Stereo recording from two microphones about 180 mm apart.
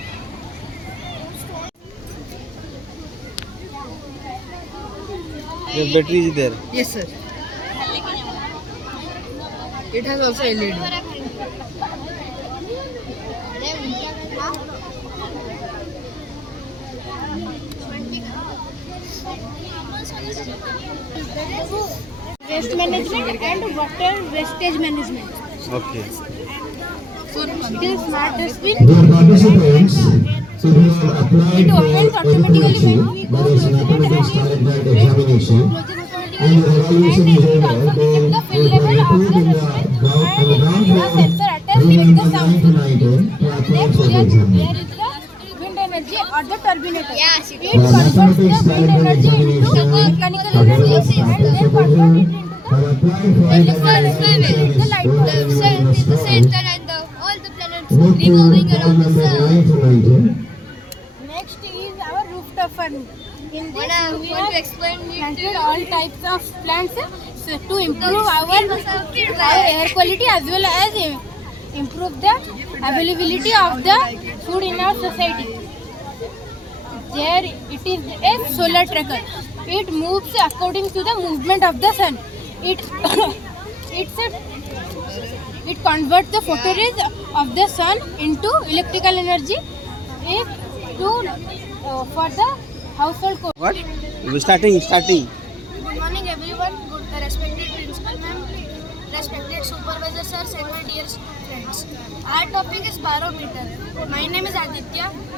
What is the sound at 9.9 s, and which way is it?
Speech, 90° right.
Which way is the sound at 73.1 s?
20° right (ahead or behind).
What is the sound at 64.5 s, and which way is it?
Speech, 55° right (ahead or behind).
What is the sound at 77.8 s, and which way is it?
Speech, 35° right (ahead or behind).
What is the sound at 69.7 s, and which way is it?
A child's voice, 10° left (ahead or behind).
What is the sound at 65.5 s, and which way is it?
A child's voice, 15° left (ahead or behind).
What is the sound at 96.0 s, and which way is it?
Vehicle, 35° right (ahead or behind).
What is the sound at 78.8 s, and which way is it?
A child's voice, 5° left (ahead or behind).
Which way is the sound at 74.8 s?
Centre (ahead or behind).